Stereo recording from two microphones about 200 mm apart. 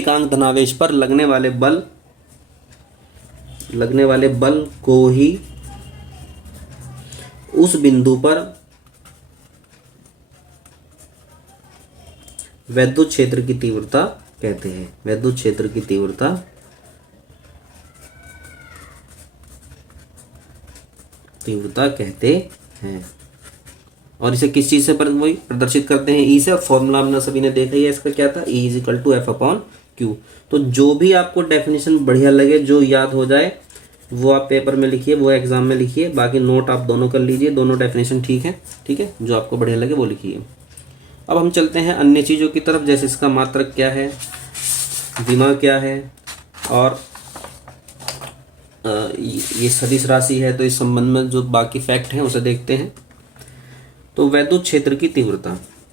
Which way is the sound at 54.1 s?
65° right (ahead or behind).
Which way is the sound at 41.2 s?
35° right (ahead or behind).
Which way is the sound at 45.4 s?
50° right (ahead or behind).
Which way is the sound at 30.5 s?
50° right (ahead or behind).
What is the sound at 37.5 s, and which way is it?
Speech, 55° right (ahead or behind).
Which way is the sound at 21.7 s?
60° right (ahead or behind).